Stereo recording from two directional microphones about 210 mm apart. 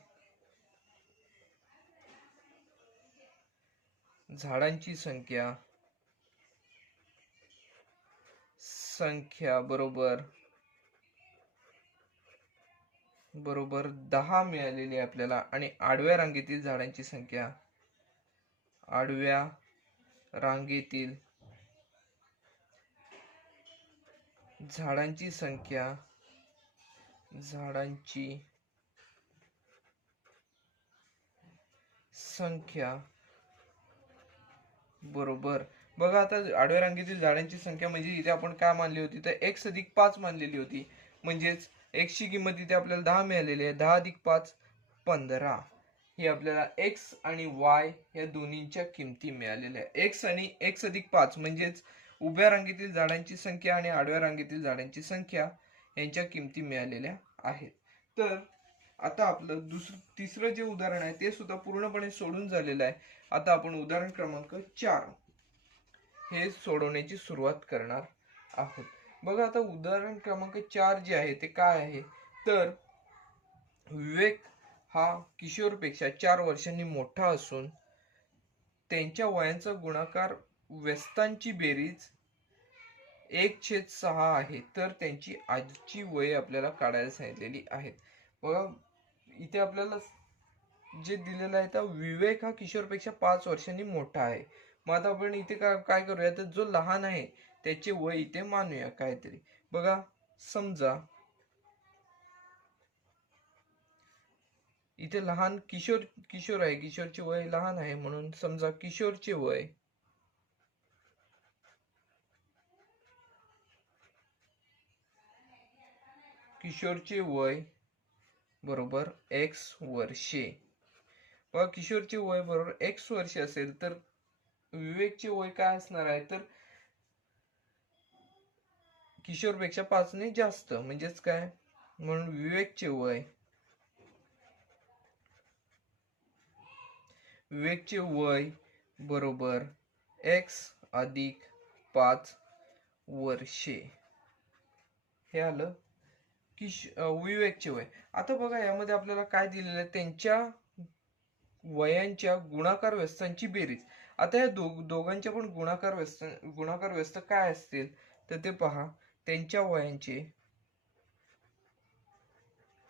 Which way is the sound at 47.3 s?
50° right (ahead or behind).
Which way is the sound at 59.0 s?
40° right (ahead or behind).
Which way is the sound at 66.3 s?
50° right (ahead or behind).